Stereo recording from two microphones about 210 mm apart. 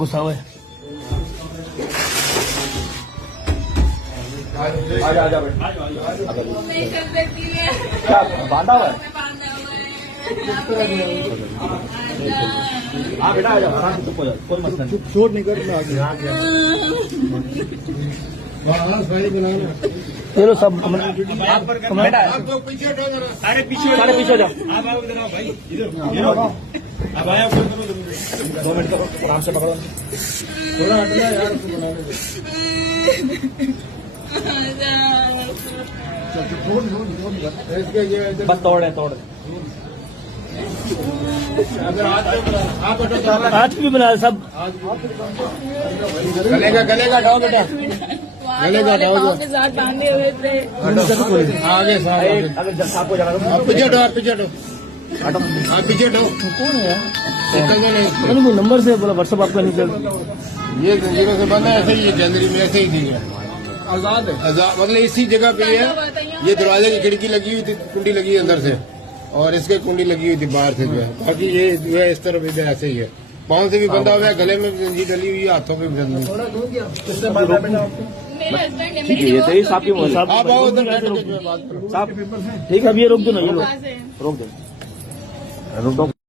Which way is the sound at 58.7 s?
15° right (ahead or behind).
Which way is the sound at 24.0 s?
30° right (ahead or behind).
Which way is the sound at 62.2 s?
65° right (ahead or behind).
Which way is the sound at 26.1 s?
40° right (ahead or behind).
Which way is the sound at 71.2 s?
30° right (ahead or behind).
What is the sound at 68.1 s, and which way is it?
A man's voice, 60° right (ahead or behind).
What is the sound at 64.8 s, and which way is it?
A man's voice, 60° right (ahead or behind).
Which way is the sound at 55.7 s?
60° right (ahead or behind).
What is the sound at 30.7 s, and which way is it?
A man's voice, 55° right (ahead or behind).